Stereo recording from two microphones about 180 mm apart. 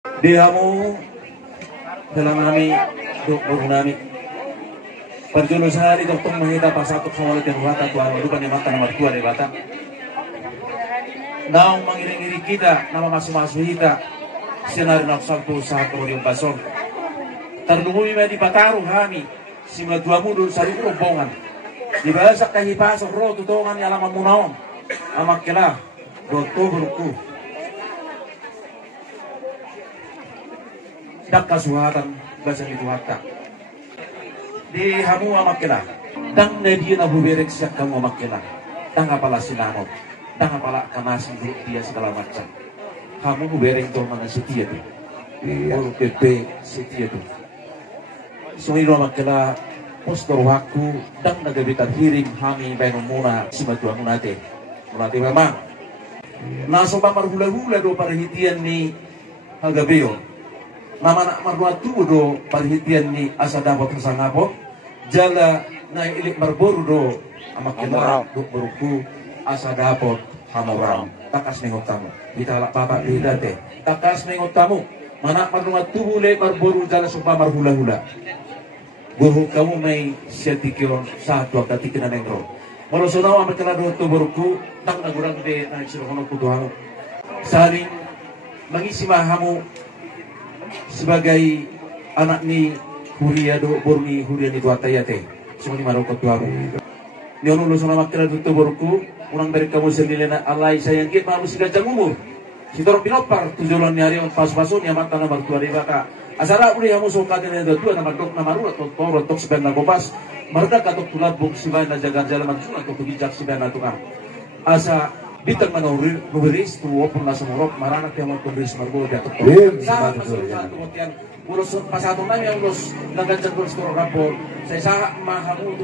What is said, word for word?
Dehamu dalam nami nami perjulu sehari dokter menghita pasatuk sama letihan wata tua lupa nih mata nomor dua deh bata. Naung mengiring-iri kita nama masuk-masuk kita sinar nafsu usaha kemudian basol. Terdungui di pataruh kami simula dua mudul sari rombongan. Dibalas kahipasok ro tutongan yang lama munaon amak kelah dokter berku. Dak kasuhatan bahasa itu hatta di hamu amakela dang nabi na buberek siak kamu amakela dang apala sinamot dang apala kanasi dia segala macam hamu buberek to mana setia tu baru pepe setia tu soiro amakela postor waku dang nagabitar hiring hami baino muna simatua munate munate memang naso pamar hula-hula do parhitian ni hagabeo nama nak marwatu do perhatian ni asa dapat kesangapok jala na ilik marboru do amak kena do beruku asa dapat hamoram takas nengok tamu kita lak bapak dihidate takas nengok tamu mana marwatu boleh marboru jala sumpah marhula-hula buhu kamu may siatikyo satu akati kena nengro walau sonaw amak kena do to beruku tak nagurang de na sirokono kutuhano saling mengisi mahamu sebagai anak ni huria do borni huria ni tua tayate semua ni maroko tuamu ni onu lo sama makna tutu borku urang dari kamu sendiri na alai sayang kita malu segajang umur sitor pinopar tujuan ni hari on pas-pasun yang mata nomor dua ribu ka asara uli kamu soka dengan dua dua nama dok nama rurat tok tok tok sebenarnya kopas marda katok tulabuk sibana jaga jalan mansuna tok bijak sibana tukang asa bitar mana uri nuberis tu opun nasa morok marana tiang mau nuberis margo dia tuh sama masalah tu kemudian urus pasatu nanya urus nanggan jadwal skor rapor saya sangat mahamu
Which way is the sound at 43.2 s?
35° right (ahead or behind).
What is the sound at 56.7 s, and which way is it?
A man's voice, 55° right (ahead or behind).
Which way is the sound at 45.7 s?
45° right (ahead or behind).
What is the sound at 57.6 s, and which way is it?
A man's voice, 45° right (ahead or behind).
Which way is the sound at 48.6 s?
45° right (ahead or behind).